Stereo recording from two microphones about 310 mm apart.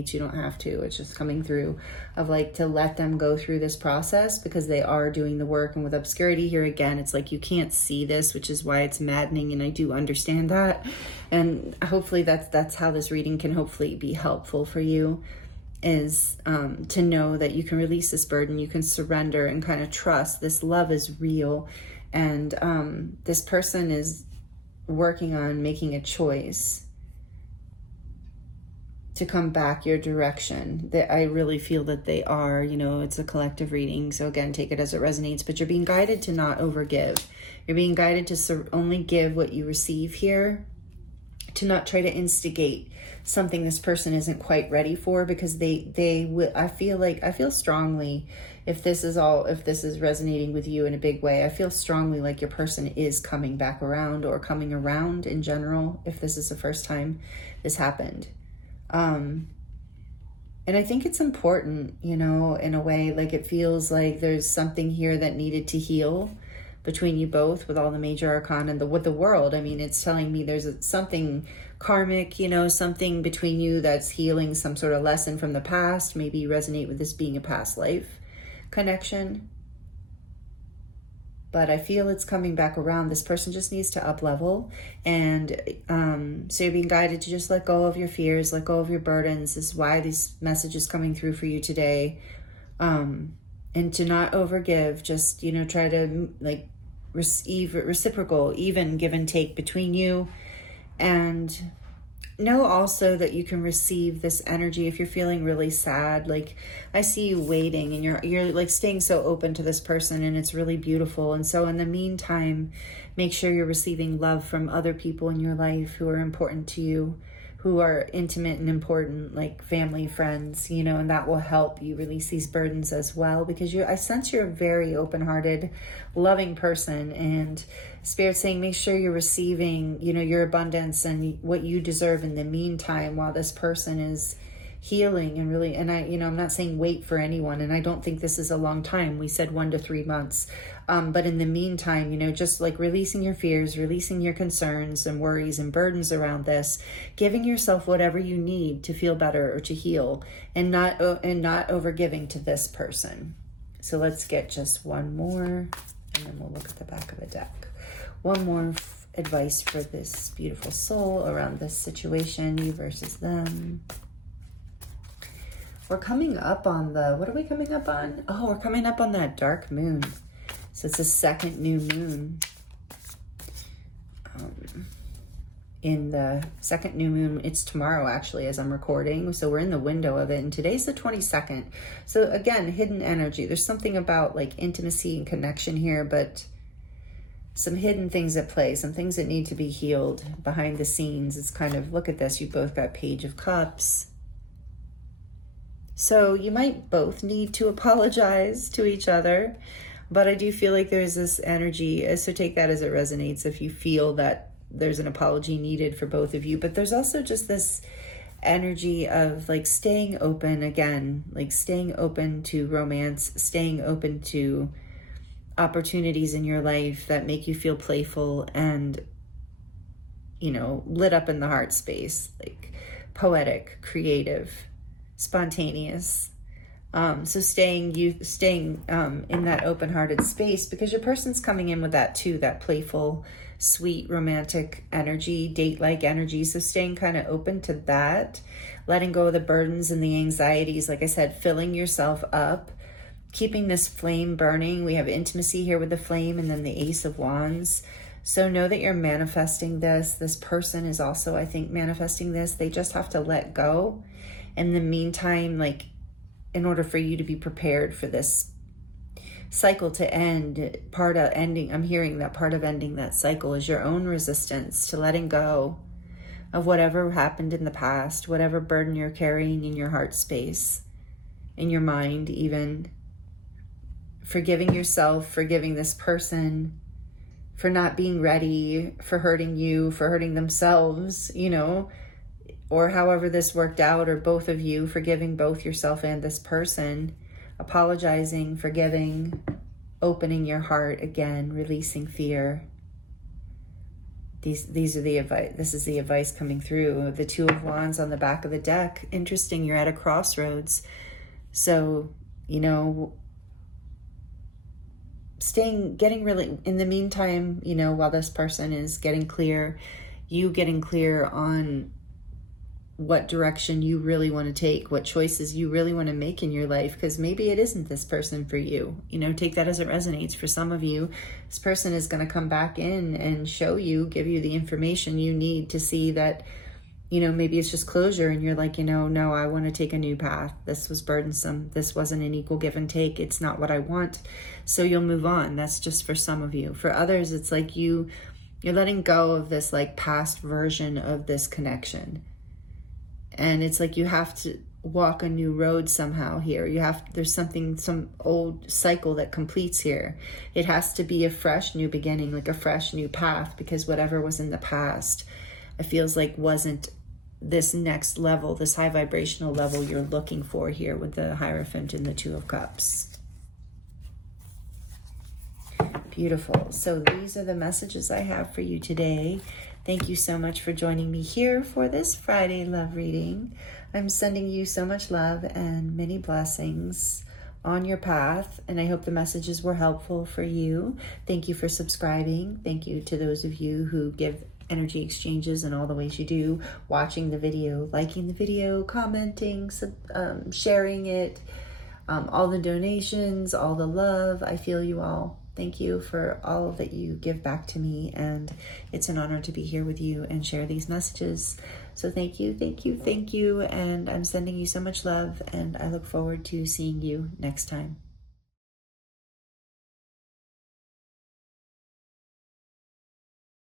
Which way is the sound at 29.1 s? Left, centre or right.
Centre.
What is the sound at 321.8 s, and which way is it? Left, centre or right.
Speech, centre.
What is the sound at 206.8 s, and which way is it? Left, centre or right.
Speech, centre.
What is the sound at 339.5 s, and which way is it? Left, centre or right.
Speech, centre.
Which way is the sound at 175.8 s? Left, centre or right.
Centre.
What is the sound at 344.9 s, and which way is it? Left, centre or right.
Speech, centre.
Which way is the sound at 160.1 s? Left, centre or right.
Centre.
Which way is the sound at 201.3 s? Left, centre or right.
Centre.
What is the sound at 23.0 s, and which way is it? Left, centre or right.
Speech, centre.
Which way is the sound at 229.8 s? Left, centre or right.
Centre.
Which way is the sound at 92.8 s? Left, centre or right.
Centre.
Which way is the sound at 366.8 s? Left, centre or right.
Centre.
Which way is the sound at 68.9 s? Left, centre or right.
Centre.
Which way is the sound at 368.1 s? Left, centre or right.
Centre.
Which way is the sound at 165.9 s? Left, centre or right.
Centre.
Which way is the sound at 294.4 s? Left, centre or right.
Centre.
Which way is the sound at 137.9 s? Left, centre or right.
Centre.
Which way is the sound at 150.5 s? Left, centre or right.
Centre.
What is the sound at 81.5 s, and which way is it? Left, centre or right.
Speech, centre.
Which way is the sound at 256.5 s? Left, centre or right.
Centre.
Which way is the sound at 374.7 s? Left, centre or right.
Centre.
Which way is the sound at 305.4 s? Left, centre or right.
Centre.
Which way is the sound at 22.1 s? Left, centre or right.
Centre.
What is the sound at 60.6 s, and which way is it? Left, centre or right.
Speech, centre.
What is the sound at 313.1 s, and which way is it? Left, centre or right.
A woman's voice, centre.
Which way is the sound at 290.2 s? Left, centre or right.
Centre.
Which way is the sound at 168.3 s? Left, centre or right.
Centre.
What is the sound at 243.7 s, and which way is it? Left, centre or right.
Speech, centre.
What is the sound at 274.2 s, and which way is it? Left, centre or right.
Speech, centre.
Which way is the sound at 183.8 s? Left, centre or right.
Centre.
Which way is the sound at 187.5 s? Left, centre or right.
Centre.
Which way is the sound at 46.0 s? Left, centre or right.
Centre.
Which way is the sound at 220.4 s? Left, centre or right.
Centre.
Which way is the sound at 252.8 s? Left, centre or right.
Centre.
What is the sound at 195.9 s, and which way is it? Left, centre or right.
Speech, centre.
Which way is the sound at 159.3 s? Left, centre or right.
Centre.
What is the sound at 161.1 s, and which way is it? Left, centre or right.
Speech, centre.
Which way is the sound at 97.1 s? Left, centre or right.
Centre.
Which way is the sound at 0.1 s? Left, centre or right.
Centre.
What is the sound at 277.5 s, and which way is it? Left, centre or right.
Speech, centre.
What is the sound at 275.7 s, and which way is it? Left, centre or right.
Speech, centre.